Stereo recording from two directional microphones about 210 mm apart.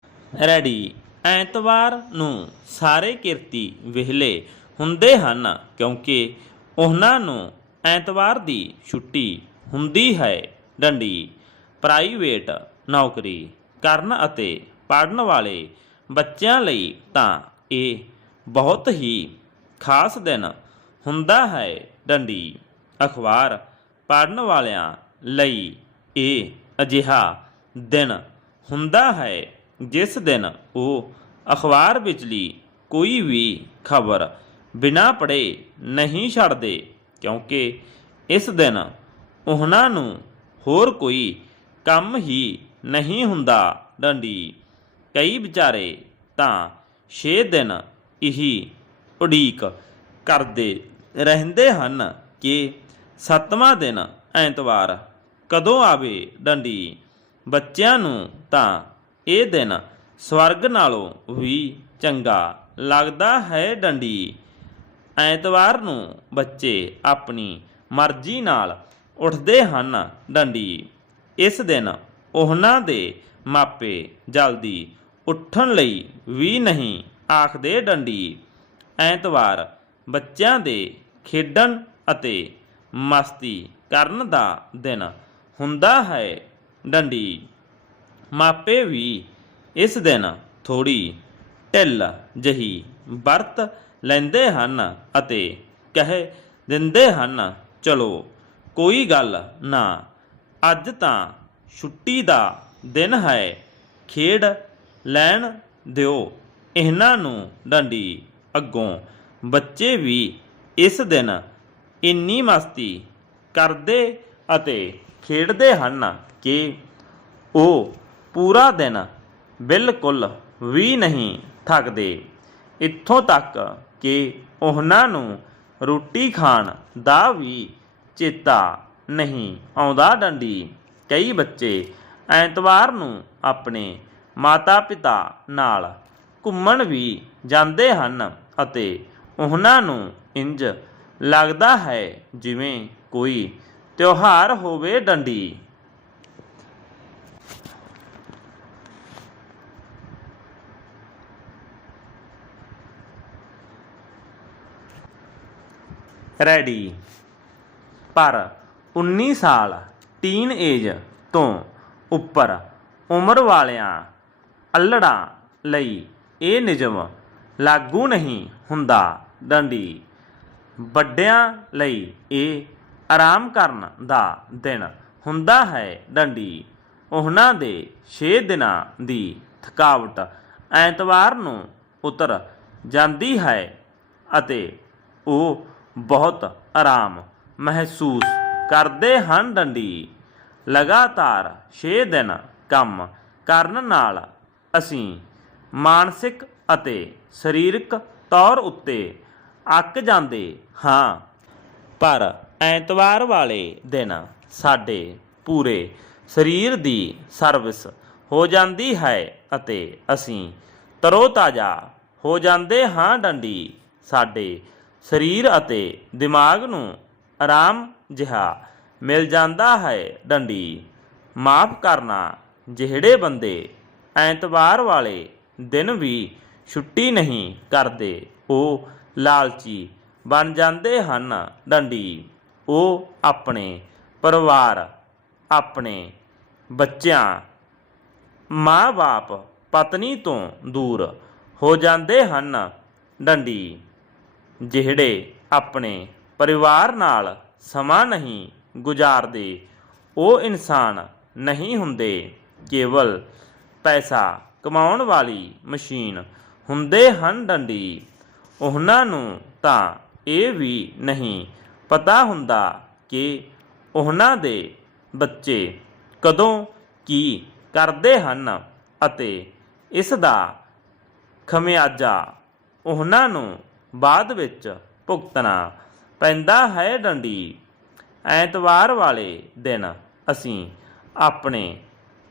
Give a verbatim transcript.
Ready. ਐਤਵਾਰ ਨੂੰ ਸਾਰੇ ਕਿਰਤੀ ਵਿਹਲੇ ਹੁੰਦੇ ਹਨ ਕਿਉਂਕਿ ਉਹਨਾਂ ਨੂੰ ਐਤਵਾਰ ਦੀ ਛੁੱਟੀ ਹੁੰਦੀ ਹੈ। ਡੰਡੀ। ਪ੍ਰਾਈਵੇਟ ਨੌਕਰੀ ਕਰਨ ਅਤੇ ਪੜ੍ਹਨ ਵਾਲੇ ਬੱਚਿਆਂ ਲਈ ਤਾਂ ਇਹ ਬਹੁਤ ਹੀ ਖਾਸ ਦਿਨ ਹੁੰਦਾ ਹੈ। ਡੰਡੀ। ਅਖਬਾਰ ਪੜ੍ਹਨ ਵਾਲਿਆਂ ਲਈ ਇਹ ਅਜਿਹਾ ਦਿਨ ਹੁੰਦਾ ਹੈ ਜਿਸ ਦਿਨ ਉਹ ਅਖਬਾਰ ਵਿਚਲੀ ਕੋਈ ਵੀ ਖਬਰ ਬਿਨਾਂ ਪੜ੍ਹੇ ਨਹੀਂ ਛੱਡਦੇ ਕਿਉਂਕਿ ਇਸ ਦਿਨ ਉਹਨਾਂ ਨੂੰ ਹੋਰ ਕੋਈ ਕੰਮ ਹੀ ਨਹੀਂ ਹੁੰਦਾ। ਡੰਡੀ। ਕਈ ਵਿਚਾਰੇ ਤਾਂ ਛੇ ਦਿਨ ਇਹੀ ਉਡੀਕ ਕਰਦੇ ਰਹਿੰਦੇ ਹਨ ਕਿ ਸੱਤਵਾਂ ਦਿਨ ਐਤਵਾਰ ਕਦੋਂ ਆਵੇ। ਡੰਡੀ। ਬੱਚਿਆਂ ਨੂੰ ਤਾਂ ਇਹ ਦਿਨ ਸਵਰਗ ਨਾਲੋਂ ਵੀ ਚੰਗਾ ਲੱਗਦਾ ਹੈ। ਡੰਡੀ। ਐਤਵਾਰ ਨੂੰ ਬੱਚੇ ਆਪਣੀ ਮਰਜ਼ੀ ਨਾਲ ਉੱਠਦੇ ਹਨ। ਡੰਡੀ। ਇਸ ਦਿਨ ਉਹਨਾਂ ਦੇ ਮਾਪੇ ਜਲਦੀ ਉੱਠਣ ਲਈ ਵੀ ਨਹੀਂ ਆਖਦੇ। ਡੰਡੀ। ਐਤਵਾਰ ਬੱਚਿਆਂ ਦੇ ਖੇਡਣ ਅਤੇ ਮਸਤੀ ਕਰਨ ਦਾ ਦਿਨ ਹੁੰਦਾ ਹੈ। ਡੰਡੀ। ਮਾਪੇ ਵੀ ਇਸ ਦਿਨ ਥੋੜ੍ਹੀ ਢਿੱਲ ਜਿਹੀ ਵਰਤ ਲੈਂਦੇ ਹਨ ਅਤੇ ਕਹਿ ਦਿੰਦੇ ਹਨ ਚਲੋ ਕੋਈ ਗੱਲ ਨਾ, ਅੱਜ ਤਾਂ ਛੁੱਟੀ ਦਾ ਦਿਨ ਹੈ, ਖੇਡ ਲੈਣ ਦਿਓ ਇਹਨਾਂ ਨੂੰ। ਡੰਡੀ। ਅੱਗੋਂ ਬੱਚੇ ਵੀ ਇਸ ਦਿਨ ਇੰਨੀ ਮਸਤੀ ਕਰਦੇ ਅਤੇ ਖੇਡਦੇ ਹਨ ਕਿ ਉਹ ਪੂਰਾ ਦਿਨ ਬਿਲਕੁਲ ਵੀ ਨਹੀਂ ਥੱਕਦੇ, ਇੱਥੋਂ ਤੱਕ ਕਿ ਉਹਨਾਂ ਨੂੰ ਰੋਟੀ ਖਾਣ ਦਾ ਵੀ ਚੇਤਾ ਨਹੀਂ ਆਉਂਦਾ। ਡੰਡੀ। ਕਈ ਬੱਚੇ ਐਤਵਾਰ ਨੂੰ ਆਪਣੇ ਮਾਤਾ ਪਿਤਾ ਨਾਲ ਘੁੰਮਣ ਵੀ ਜਾਂਦੇ ਹਨ ਅਤੇ ਉਹਨਾਂ ਨੂੰ ਇੰਜ ਲੱਗਦਾ ਹੈ ਜਿਵੇਂ ਕੋਈ ਤਿਉਹਾਰ ਹੋਵੇ। ਡੰਡੀ। ਰੈਡੀ। ਪਰ ਉੱਨੀ ਸਾਲ ਟੀਨ ਏਜ ਤੋਂ ਉੱਪਰ ਉਮਰ ਵਾਲਿਆਂ ਅੱਲੜਾਂ ਲਈ ਇਹ ਨਿਯਮ ਲਾਗੂ ਨਹੀਂ ਹੁੰਦਾ। ਡੰਡੀ। ਵੱਡਿਆਂ ਲਈ ਇਹ ਆਰਾਮ ਕਰਨ ਦਾ ਦਿਨ ਹੁੰਦਾ ਹੈ। ਡੰਡੀ। ਉਹਨਾਂ ਦੇ ਛੇ ਦਿਨਾਂ ਦੀ ਥਕਾਵਟ ਐਤਵਾਰ ਨੂੰ ਉਤਰ ਜਾਂਦੀ ਹੈ ਅਤੇ ਉਹ ਬਹੁਤ ਆਰਾਮ ਮਹਿਸੂਸ ਕਰਦੇ ਹਨ। ਡੰਡੀ। ਲਗਾਤਾਰ ਛੇ ਦਿਨ ਕੰਮ ਕਰਨ ਨਾਲ ਅਸੀਂ ਮਾਨਸਿਕ ਅਤੇ ਸਰੀਰਕ ਤੌਰ ਉੱਤੇ ਅੱਕ ਜਾਂਦੇ ਹਾਂ, ਪਰ ਐਤਵਾਰ ਵਾਲੇ ਦਿਨ ਸਾਡੇ ਪੂਰੇ ਸਰੀਰ ਦੀ ਸਰਵਿਸ ਹੋ ਜਾਂਦੀ ਹੈ ਅਤੇ ਅਸੀਂ ਤਰੋ-ਤਾਜ਼ਾ ਹੋ ਜਾਂਦੇ ਹਾਂ। ਡੰਡੀ। ਸਾਡੇ ਸਰੀਰ ਅਤੇ ਦਿਮਾਗ ਨੂੰ ਆਰਾਮ ਜਿਹਾ ਮਿਲ ਜਾਂਦਾ ਹੈ। ਡੰਡੀ। ਮਾਫ਼ ਕਰਨਾ, ਜਿਹੜੇ ਬੰਦੇ ਐਤਵਾਰ ਵਾਲੇ ਦਿਨ ਵੀ ਛੁੱਟੀ ਨਹੀਂ ਕਰਦੇ ਉਹ ਲਾਲਚੀ ਬਣ ਜਾਂਦੇ ਹਨ। ਡੰਡੀ। ਉਹ ਆਪਣੇ ਪਰਿਵਾਰ, ਆਪਣੇ ਬੱਚਿਆਂ, ਮਾਂ ਬਾਪ, ਪਤਨੀ ਤੋਂ ਦੂਰ ਹੋ ਜਾਂਦੇ ਹਨ। ਡੰਡੀ। ਜਿਹੜੇ ਆਪਣੇ ਪਰਿਵਾਰ ਨਾਲ ਸਮਾਂ ਨਹੀਂ ਗੁਜ਼ਾਰਦੇ ਉਹ ਇਨਸਾਨ ਨਹੀਂ ਹੁੰਦੇ, ਕੇਵਲ ਪੈਸਾ ਕਮਾਉਣ ਵਾਲੀ ਮਸ਼ੀਨ ਹੁੰਦੇ ਹਨ। ਡੰਡੀ। ਉਹਨਾਂ ਨੂੰ ਤਾਂ ਇਹ ਵੀ ਨਹੀਂ ਪਤਾ ਹੁੰਦਾ ਕਿ ਉਹਨਾਂ ਦੇ ਬੱਚੇ ਕਦੋਂ ਕੀ ਕਰਦੇ ਹਨ ਅਤੇ ਇਸ ਦਾ ਖਮਿਆਜ਼ਾ ਉਹਨਾਂ ਨੂੰ ਬਾਅਦ ਵਿੱਚ ਭੁਗਤਣਾ ਪੈਂਦਾ ਹੈ। ਡੰਡੀ। ਐਤਵਾਰ ਵਾਲੇ ਦਿਨ ਅਸੀਂ ਆਪਣੇ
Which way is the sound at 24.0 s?
35° left (ahead or behind).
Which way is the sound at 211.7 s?
20° left (ahead or behind).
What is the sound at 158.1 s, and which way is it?
A man's voice, 20° left (ahead or behind).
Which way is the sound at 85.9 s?
25° left (ahead or behind).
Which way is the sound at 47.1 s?
30° left (ahead or behind).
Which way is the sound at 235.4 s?
25° left (ahead or behind).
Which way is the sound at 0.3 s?
30° left (ahead or behind).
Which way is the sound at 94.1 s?
30° left (ahead or behind).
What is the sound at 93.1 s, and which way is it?
A man's voice, 30° left (ahead or behind).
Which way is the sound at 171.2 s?
20° left (ahead or behind).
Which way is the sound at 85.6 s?
15° left (ahead or behind).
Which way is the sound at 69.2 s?
30° left (ahead or behind).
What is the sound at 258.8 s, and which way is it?
A man's voice, 20° left (ahead or behind).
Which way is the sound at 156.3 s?
15° left (ahead or behind).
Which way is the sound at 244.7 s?
20° left (ahead or behind).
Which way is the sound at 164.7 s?
20° left (ahead or behind).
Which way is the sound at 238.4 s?
15° left (ahead or behind).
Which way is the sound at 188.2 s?
25° left (ahead or behind).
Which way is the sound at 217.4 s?
25° left (ahead or behind).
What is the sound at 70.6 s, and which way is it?
A man's voice, 30° left (ahead or behind).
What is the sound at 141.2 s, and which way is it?
A man's voice, 20° left (ahead or behind).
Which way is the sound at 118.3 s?
20° left (ahead or behind).